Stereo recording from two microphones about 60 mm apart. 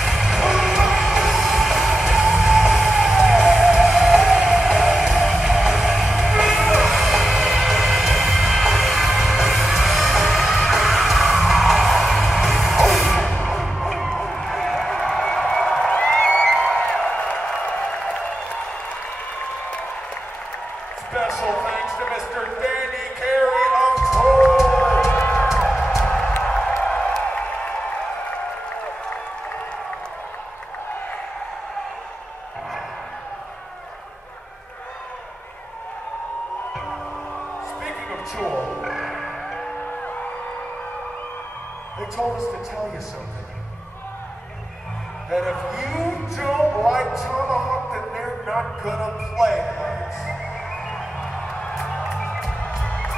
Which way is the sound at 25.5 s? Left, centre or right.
Centre.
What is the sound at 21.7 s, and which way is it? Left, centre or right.
Speech, centre.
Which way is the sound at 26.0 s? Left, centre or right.
Centre.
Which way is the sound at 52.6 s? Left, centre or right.
Centre.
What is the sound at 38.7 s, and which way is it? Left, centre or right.
Music, centre.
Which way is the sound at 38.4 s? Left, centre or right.
Left.